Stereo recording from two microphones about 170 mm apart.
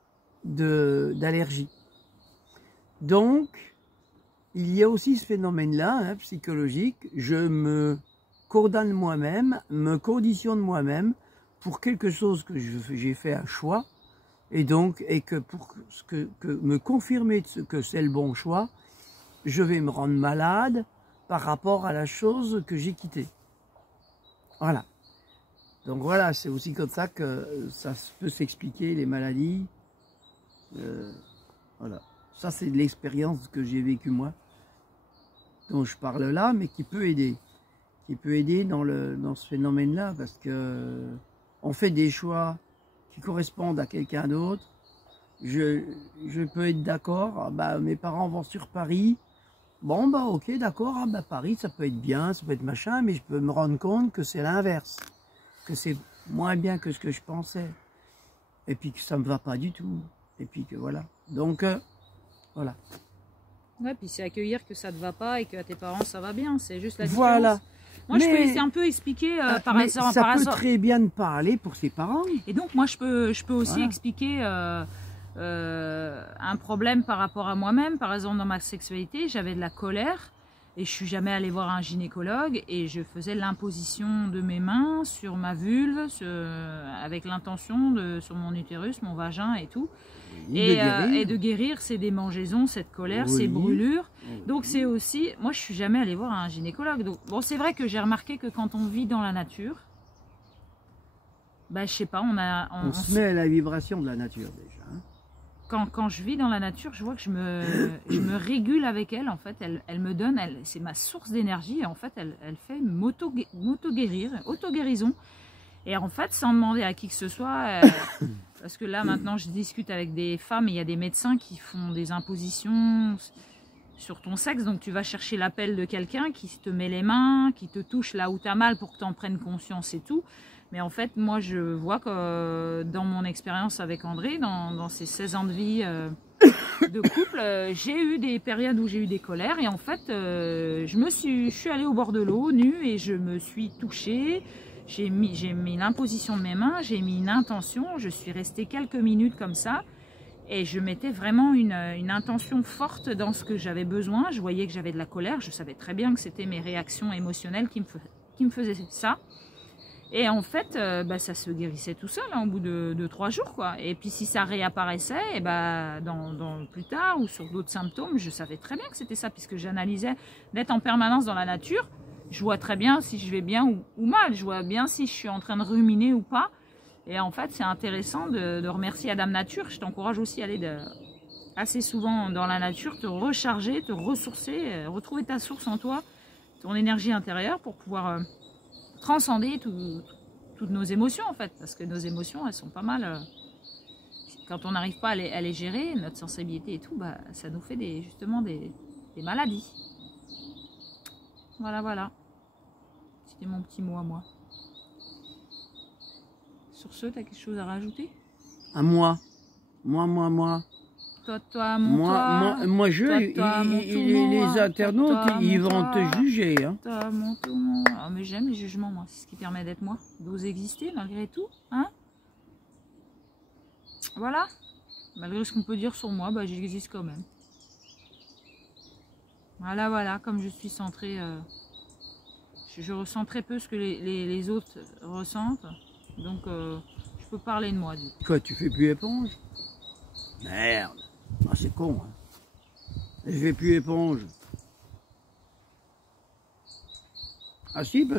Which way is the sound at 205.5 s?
35° left (ahead or behind).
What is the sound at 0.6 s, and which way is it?
Speech, 15° right (ahead or behind).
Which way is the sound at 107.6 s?
15° right (ahead or behind).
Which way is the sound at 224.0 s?
5° left (ahead or behind).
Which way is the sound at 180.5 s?
5° left (ahead or behind).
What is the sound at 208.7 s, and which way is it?
Speech, 15° right (ahead or behind).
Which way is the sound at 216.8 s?
10° left (ahead or behind).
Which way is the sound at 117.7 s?
20° right (ahead or behind).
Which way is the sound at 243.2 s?
10° right (ahead or behind).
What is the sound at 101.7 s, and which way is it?
A woman's voice, 10° left (ahead or behind).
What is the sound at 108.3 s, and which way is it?
A woman's voice, 10° left (ahead or behind).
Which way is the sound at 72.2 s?
5° left (ahead or behind).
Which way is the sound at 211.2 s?
5° left (ahead or behind).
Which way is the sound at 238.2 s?
15° right (ahead or behind).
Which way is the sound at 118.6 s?
5° left (ahead or behind).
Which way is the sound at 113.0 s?
5° left (ahead or behind).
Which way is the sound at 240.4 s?
15° right (ahead or behind).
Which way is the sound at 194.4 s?
5° left (ahead or behind).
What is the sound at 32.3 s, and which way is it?
Speech, 15° right (ahead or behind).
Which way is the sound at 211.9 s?
10° right (ahead or behind).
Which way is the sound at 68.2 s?
10° right (ahead or behind).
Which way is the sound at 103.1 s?
15° right (ahead or behind).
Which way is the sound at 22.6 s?
15° right (ahead or behind).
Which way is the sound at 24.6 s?
15° right (ahead or behind).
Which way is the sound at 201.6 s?
5° left (ahead or behind).